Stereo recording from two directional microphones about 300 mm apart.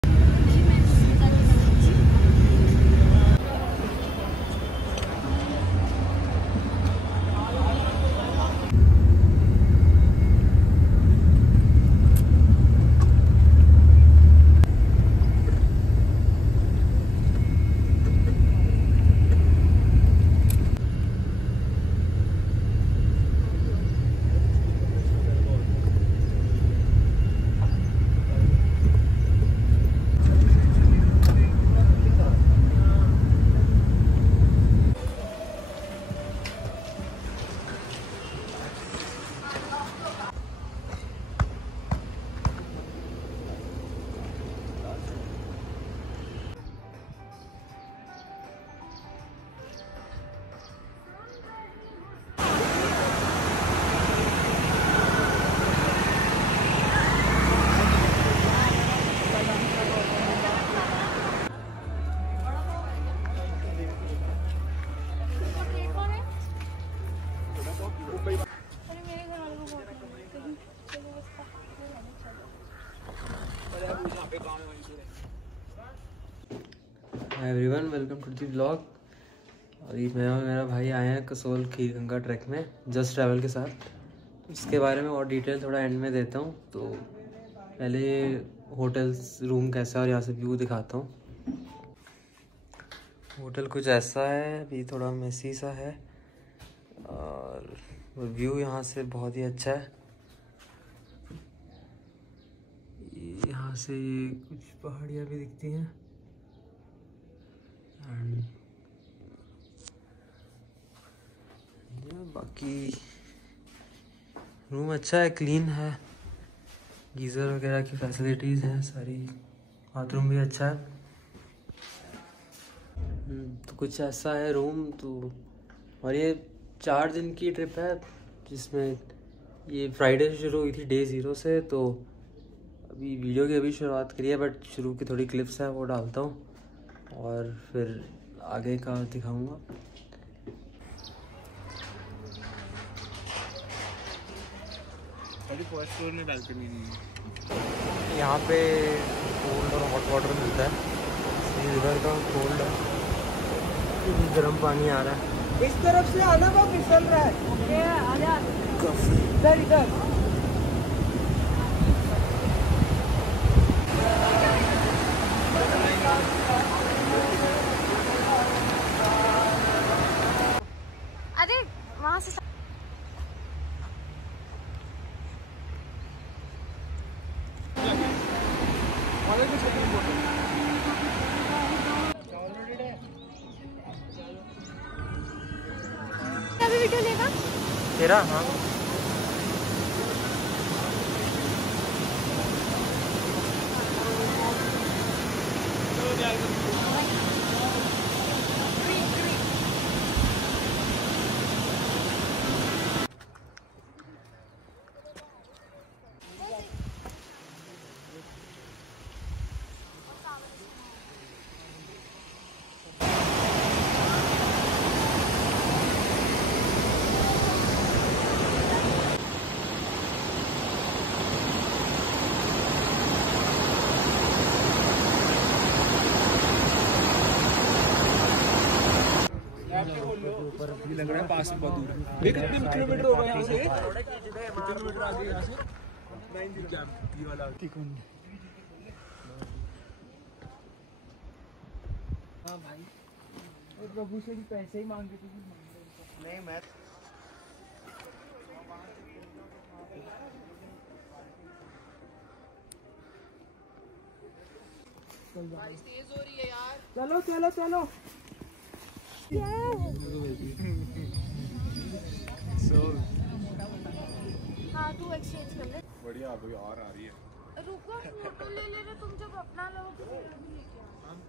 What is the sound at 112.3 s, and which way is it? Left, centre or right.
A man's voice, centre.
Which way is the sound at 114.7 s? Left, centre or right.
Centre.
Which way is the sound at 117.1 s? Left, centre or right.
Centre.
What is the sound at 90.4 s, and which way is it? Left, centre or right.
A man's voice, centre.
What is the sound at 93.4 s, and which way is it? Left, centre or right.
A man's voice, centre.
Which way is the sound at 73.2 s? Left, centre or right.
Centre.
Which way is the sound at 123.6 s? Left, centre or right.
Centre.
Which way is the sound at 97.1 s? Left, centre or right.
Centre.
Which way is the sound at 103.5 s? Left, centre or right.
Centre.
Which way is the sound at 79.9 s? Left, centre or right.
Centre.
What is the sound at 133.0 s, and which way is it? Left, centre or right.
Speech, centre.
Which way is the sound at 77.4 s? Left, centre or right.
Centre.